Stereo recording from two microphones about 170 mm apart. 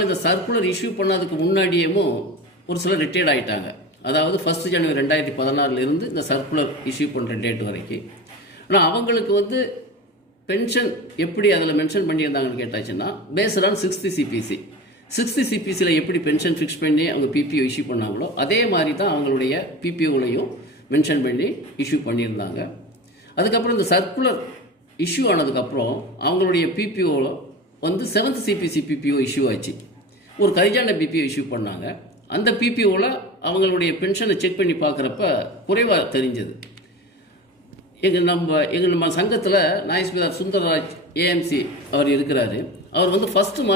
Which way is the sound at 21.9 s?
75° left (ahead or behind).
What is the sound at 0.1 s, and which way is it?
A man's voice, 75° left (ahead or behind).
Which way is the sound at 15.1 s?
75° left (ahead or behind).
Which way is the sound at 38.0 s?
85° left.